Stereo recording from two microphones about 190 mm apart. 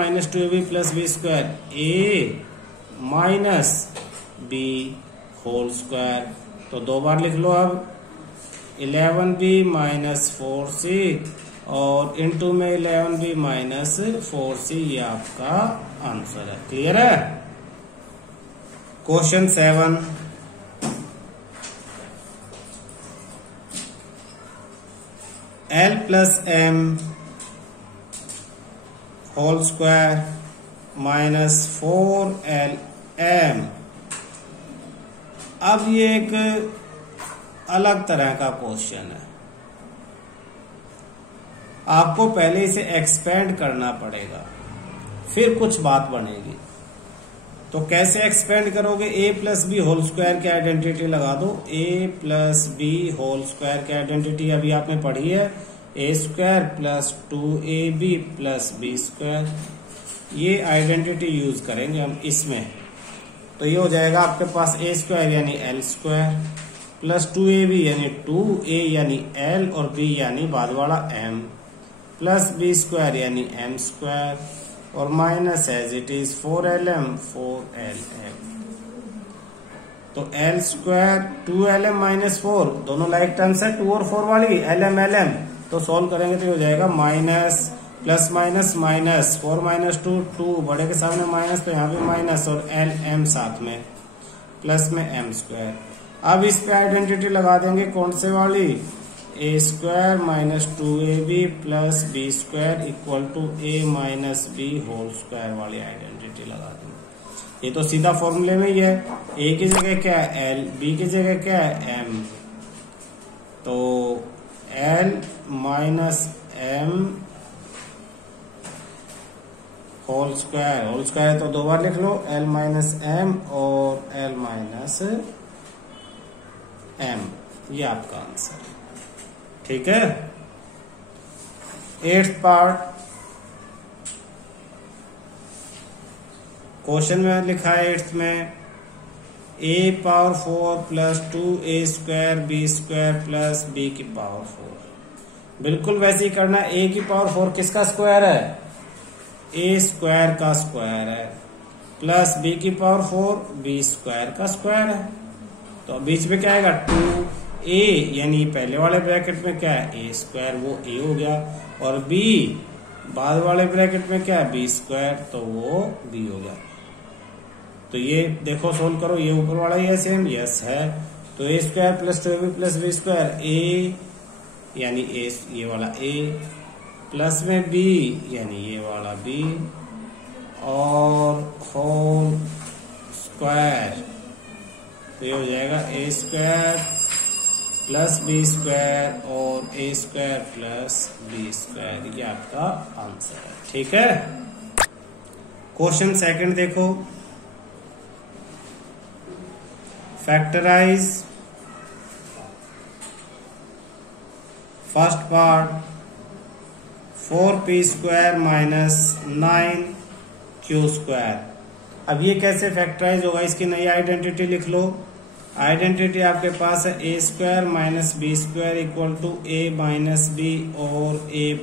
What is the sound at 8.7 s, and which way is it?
Speech, 30° right (ahead or behind).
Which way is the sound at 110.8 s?
30° right (ahead or behind).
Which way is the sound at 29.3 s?
35° right (ahead or behind).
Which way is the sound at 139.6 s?
35° right (ahead or behind).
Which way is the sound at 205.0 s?
40° right (ahead or behind).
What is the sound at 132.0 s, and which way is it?
Speech, 25° right (ahead or behind).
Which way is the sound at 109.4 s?
30° right (ahead or behind).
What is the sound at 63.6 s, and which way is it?
Speech, 20° right (ahead or behind).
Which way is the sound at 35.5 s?
35° right (ahead or behind).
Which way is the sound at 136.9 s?
35° right (ahead or behind).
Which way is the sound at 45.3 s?
30° right (ahead or behind).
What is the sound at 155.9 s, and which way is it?
A man's voice, 35° right (ahead or behind).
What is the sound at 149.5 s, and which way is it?
Mantra, 30° right (ahead or behind).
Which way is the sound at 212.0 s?
20° right (ahead or behind).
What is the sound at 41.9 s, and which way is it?
A woman's voice, 35° right (ahead or behind).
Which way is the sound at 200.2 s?
40° right (ahead or behind).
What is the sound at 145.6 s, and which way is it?
Speech, 30° right (ahead or behind).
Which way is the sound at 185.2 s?
35° right (ahead or behind).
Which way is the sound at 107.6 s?
30° right (ahead or behind).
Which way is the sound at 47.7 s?
35° right (ahead or behind).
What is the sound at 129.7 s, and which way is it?
Speech, 35° right (ahead or behind).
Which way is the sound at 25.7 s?
35° right (ahead or behind).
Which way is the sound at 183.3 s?
35° right (ahead or behind).